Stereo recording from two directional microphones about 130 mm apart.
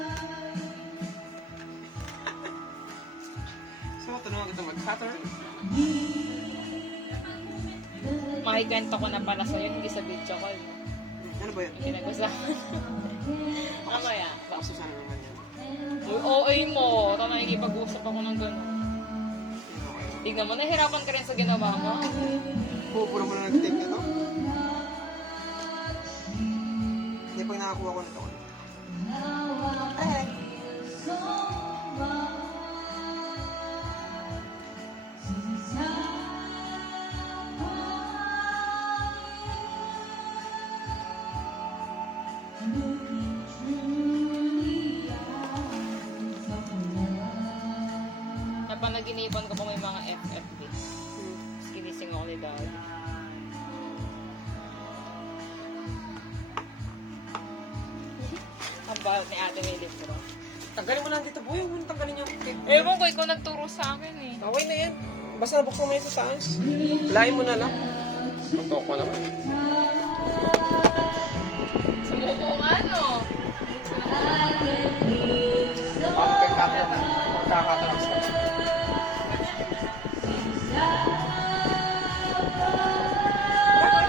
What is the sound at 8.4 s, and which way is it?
A woman's voice, 50° left (ahead or behind).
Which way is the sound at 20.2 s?
50° left (ahead or behind).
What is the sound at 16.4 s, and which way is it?
A woman's voice, 50° left (ahead or behind).